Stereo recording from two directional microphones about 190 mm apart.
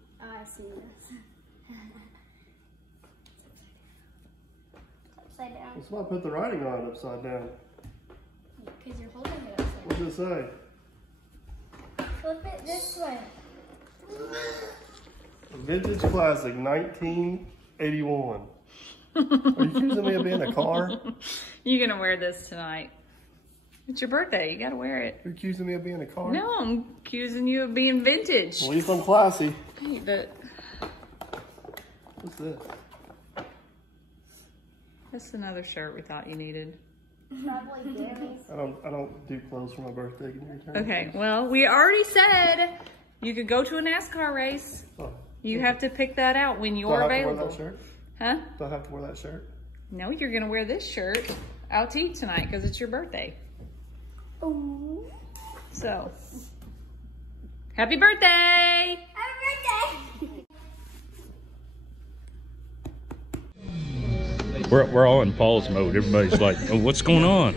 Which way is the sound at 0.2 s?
15° right (ahead or behind).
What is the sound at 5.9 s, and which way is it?
A woman's voice, 15° left (ahead or behind).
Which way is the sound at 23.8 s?
15° left (ahead or behind).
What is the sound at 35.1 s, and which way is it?
Speech, 15° left (ahead or behind).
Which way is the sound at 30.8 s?
30° left (ahead or behind).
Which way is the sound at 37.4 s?
20° right (ahead or behind).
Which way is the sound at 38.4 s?
5° left (ahead or behind).